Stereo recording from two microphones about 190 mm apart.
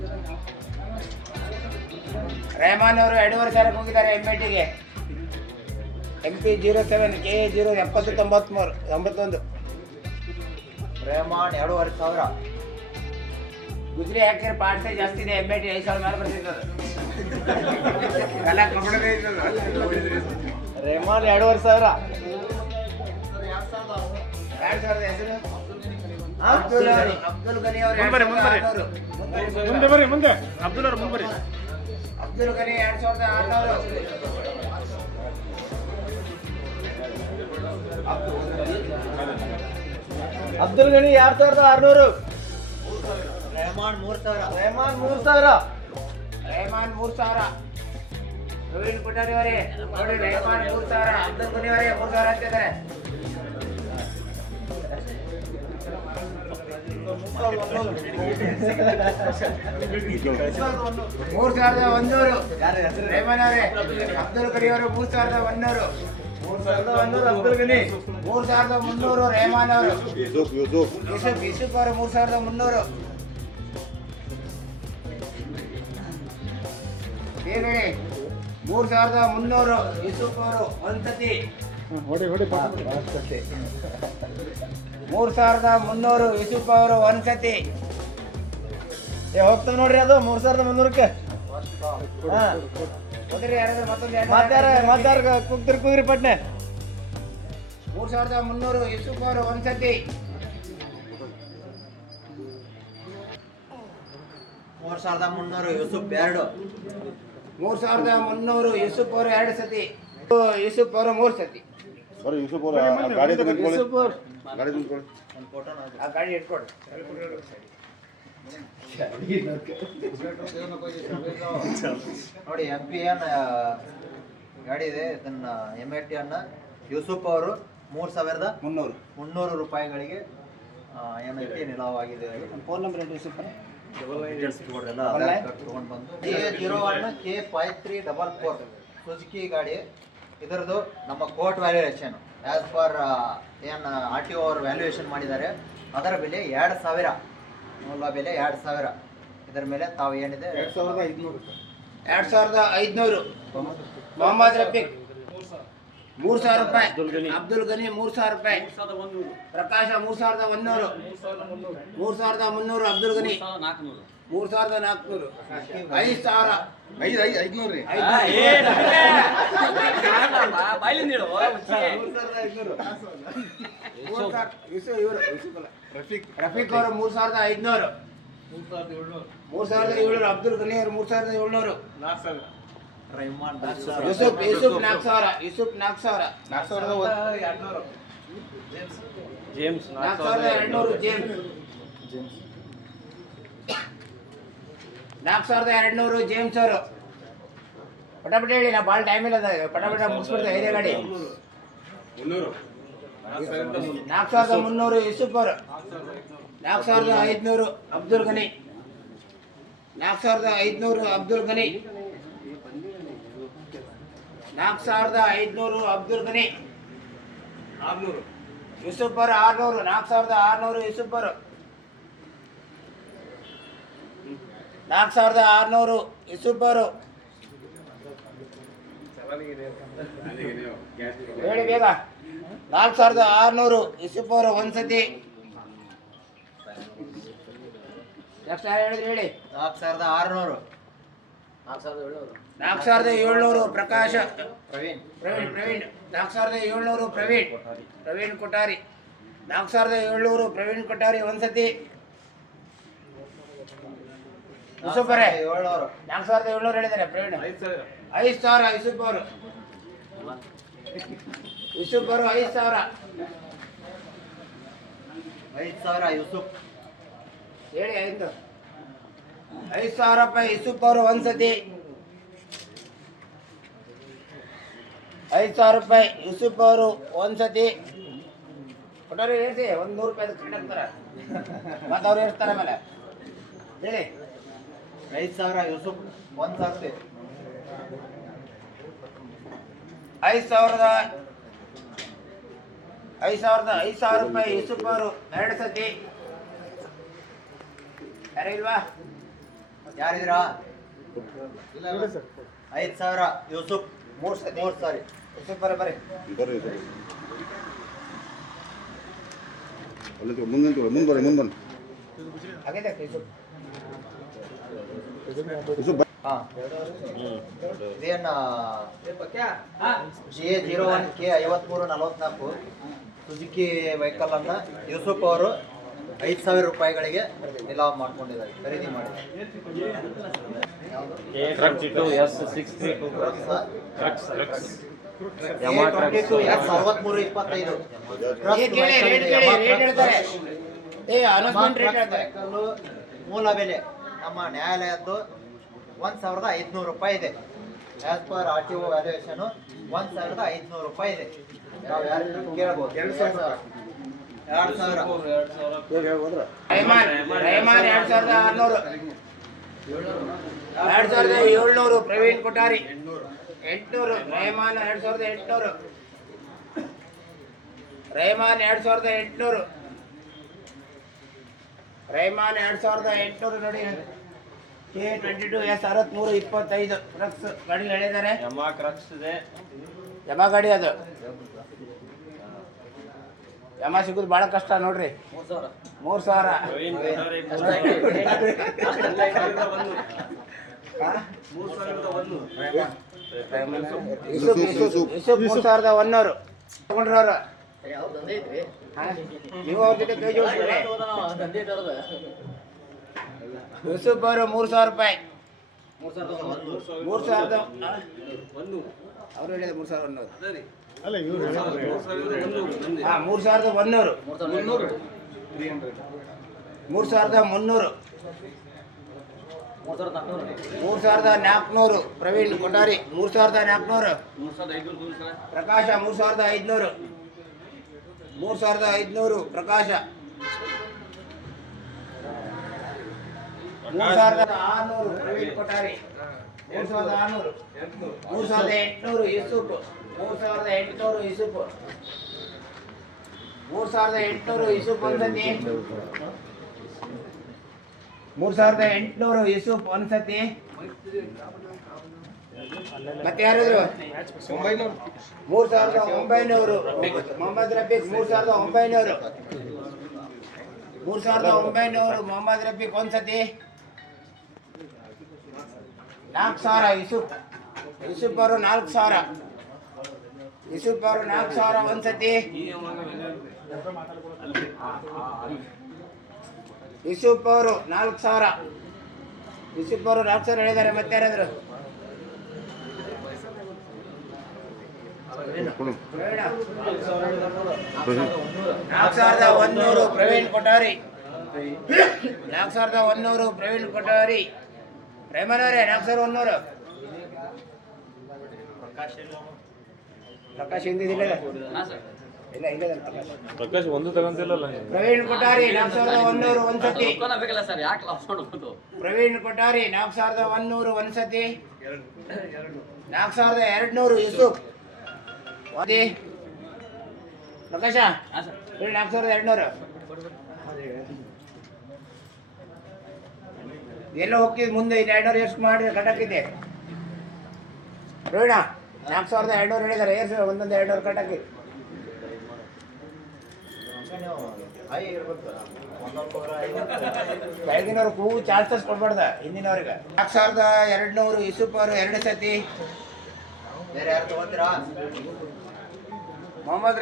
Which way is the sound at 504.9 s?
50° right (ahead or behind).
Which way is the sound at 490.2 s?
45° right (ahead or behind).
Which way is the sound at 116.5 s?
50° right (ahead or behind).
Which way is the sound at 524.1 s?
60° right (ahead or behind).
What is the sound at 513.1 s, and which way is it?
Speech, 55° right (ahead or behind).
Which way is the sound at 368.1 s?
30° right (ahead or behind).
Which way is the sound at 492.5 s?
55° right (ahead or behind).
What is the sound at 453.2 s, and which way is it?
A man's voice, 50° right (ahead or behind).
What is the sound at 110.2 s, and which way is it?
Speech, 40° right (ahead or behind).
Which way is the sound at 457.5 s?
40° right (ahead or behind).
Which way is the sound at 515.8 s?
25° right (ahead or behind).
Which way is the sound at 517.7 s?
30° right (ahead or behind).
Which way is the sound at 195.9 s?
55° right (ahead or behind).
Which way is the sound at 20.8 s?
30° right (ahead or behind).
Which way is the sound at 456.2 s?
55° right (ahead or behind).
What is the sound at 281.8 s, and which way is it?
A man's voice, 35° right (ahead or behind).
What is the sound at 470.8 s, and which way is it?
A man's voice, 45° right (ahead or behind).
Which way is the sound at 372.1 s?
45° right (ahead or behind).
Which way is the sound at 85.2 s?
25° right (ahead or behind).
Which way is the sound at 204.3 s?
15° right (ahead or behind).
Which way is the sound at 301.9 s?
25° left (ahead or behind).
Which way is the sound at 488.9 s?
65° right (ahead or behind).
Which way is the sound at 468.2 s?
50° right (ahead or behind).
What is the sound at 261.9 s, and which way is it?
A man's voice, 30° right (ahead or behind).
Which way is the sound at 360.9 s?
25° right (ahead or behind).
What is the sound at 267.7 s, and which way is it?
A man's voice, 35° right (ahead or behind).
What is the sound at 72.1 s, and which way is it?
Speech, 50° right (ahead or behind).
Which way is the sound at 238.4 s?
30° right (ahead or behind).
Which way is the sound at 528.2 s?
20° right (ahead or behind).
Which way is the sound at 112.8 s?
30° left (ahead or behind).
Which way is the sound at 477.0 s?
40° right (ahead or behind).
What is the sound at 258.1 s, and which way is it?
A man's voice, 40° right (ahead or behind).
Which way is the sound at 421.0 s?
50° right (ahead or behind).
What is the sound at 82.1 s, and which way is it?
Speech, 35° right (ahead or behind).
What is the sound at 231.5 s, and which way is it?
A man's voice, 25° right (ahead or behind).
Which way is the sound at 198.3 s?
30° right (ahead or behind).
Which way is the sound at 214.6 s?
65° right (ahead or behind).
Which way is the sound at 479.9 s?
40° right (ahead or behind).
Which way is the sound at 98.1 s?
60° right (ahead or behind).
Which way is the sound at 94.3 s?
45° right (ahead or behind).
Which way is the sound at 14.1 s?
25° right (ahead or behind).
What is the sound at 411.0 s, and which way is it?
Speech, 30° left (ahead or behind).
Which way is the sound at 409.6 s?
55° right (ahead or behind).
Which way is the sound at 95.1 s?
45° right (ahead or behind).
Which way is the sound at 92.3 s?
40° right (ahead or behind).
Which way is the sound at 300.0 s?
10° left (ahead or behind).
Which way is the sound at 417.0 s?
55° right (ahead or behind).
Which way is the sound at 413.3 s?
55° right (ahead or behind).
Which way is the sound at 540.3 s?
60° right (ahead or behind).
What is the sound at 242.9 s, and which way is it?
A man's voice, 55° right (ahead or behind).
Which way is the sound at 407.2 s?
40° right (ahead or behind).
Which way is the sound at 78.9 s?
50° right (ahead or behind).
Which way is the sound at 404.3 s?
5° right (ahead or behind).